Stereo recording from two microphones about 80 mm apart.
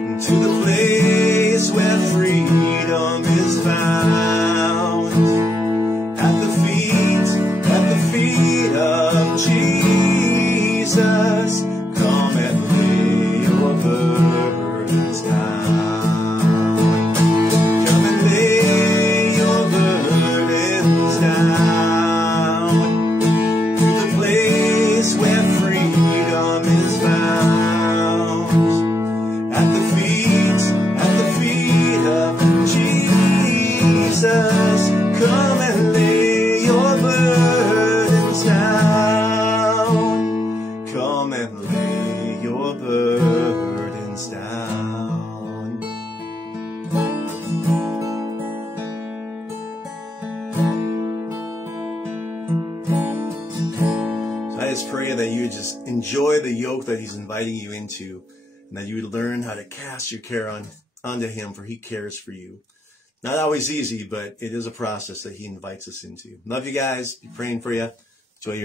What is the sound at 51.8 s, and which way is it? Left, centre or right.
Music, right.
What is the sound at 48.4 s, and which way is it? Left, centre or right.
Music, right.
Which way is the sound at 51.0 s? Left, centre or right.
Right.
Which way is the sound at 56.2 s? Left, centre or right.
Left.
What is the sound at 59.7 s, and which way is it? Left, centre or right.
Speech, left.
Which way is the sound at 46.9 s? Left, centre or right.
Right.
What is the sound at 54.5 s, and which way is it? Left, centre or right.
Music, left.